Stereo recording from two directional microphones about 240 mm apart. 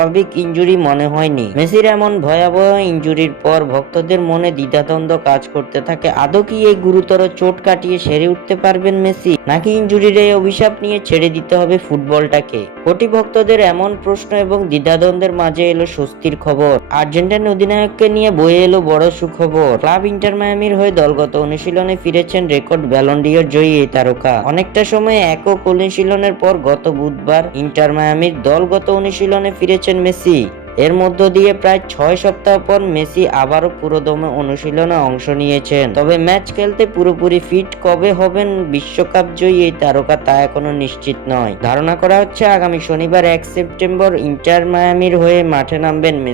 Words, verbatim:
স্বাভাবিক ইনজুরি মনে হয়নি। মেসির এমন ভয়াবহ ইনজুরির পর ভক্তদের মনে দ্বিধাদ্বন্দ্ব কাজ করতে থাকে। আদৌ কি এই গুরুতর চোট কাটিয়ে সেরে উঠতে পারবেন মেসি, নাকি ইনজুরির এই অভিশাপ নিয়ে ছেড়ে দিতে হবে ফুটবলটাকে? কোটি ভক্তদের এমন প্রশ্ন এবং দ্বিধাদ্বন্দ্বের মাঝে এলো স্বস্তির খবর। আর্জেন্টাইন অধিনায়ককে নিয়ে বয়ে এলো বড় সুখবর। ক্লাব ইন্টার মায়ামির হয়ে দলগত অনুশীলনে ফিরেছেন রেকর্ড ব্যালন ডি'র জয়ী এই তারকা। অনেকটা সময় একক অনুশীলনের পর গত বুধবার ইন্টার মায়ামির দলগত অনুশীলনে ফিরেছেন মেসি। এর মধ্য দিয়ে প্রায় ছয় সপ্তাহ পর মেসি আবারও পুরোদমে অনুশীলনে অংশ নিয়েছেন। তবে ম্যাচ খেলতে পুরোপুরি ফিট কবে হবেন বিশ্বকাপ জয়ী এই তারকা তা এখনো নিশ্চিত নয়। ধারণা করা হচ্ছে আগামী শনিবার এক সেপ্টেম্বর ইন্টার মায়ামির হয়ে মাঠে নামবেন মেসি।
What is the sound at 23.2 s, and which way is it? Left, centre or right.
A man's voice, right.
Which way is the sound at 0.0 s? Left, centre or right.
Right.